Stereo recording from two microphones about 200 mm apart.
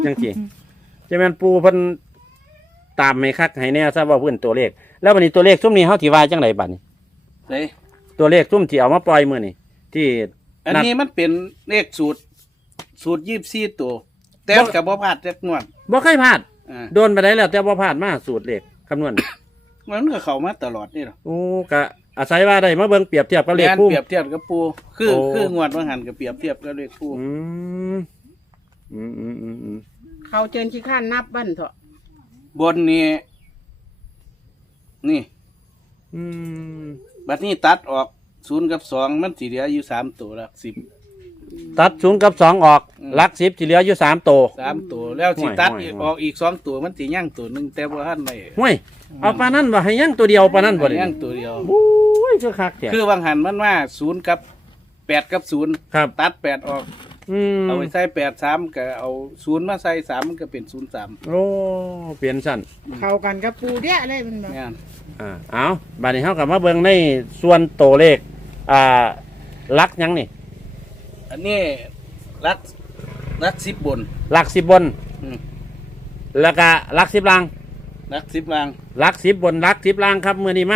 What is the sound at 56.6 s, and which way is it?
Speech, 20° left (ahead or behind).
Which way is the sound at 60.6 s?
5° right (ahead or behind).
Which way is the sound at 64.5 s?
5° right (ahead or behind).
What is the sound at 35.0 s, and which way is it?
Speech, centre (ahead or behind).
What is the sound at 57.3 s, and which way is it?
Speech, centre (ahead or behind).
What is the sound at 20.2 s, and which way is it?
Speech, centre (ahead or behind).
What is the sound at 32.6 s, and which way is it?
Speech, centre (ahead or behind).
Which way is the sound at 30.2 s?
55° left (ahead or behind).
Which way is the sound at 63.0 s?
45° right (ahead or behind).